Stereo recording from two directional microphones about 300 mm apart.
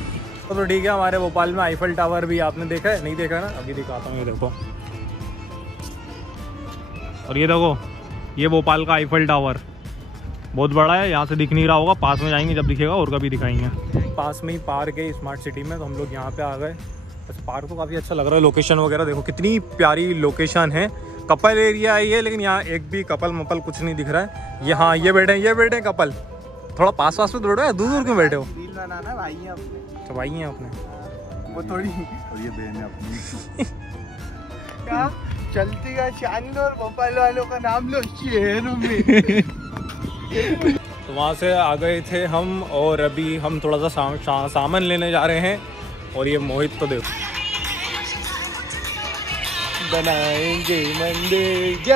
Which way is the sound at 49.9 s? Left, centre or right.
Right.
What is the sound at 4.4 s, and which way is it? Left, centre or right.
Speech, centre.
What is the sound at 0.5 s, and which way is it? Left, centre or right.
Speech, centre.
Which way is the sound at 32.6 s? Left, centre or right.
Centre.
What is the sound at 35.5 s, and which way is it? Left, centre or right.
Speech, centre.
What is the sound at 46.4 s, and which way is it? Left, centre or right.
Music, centre.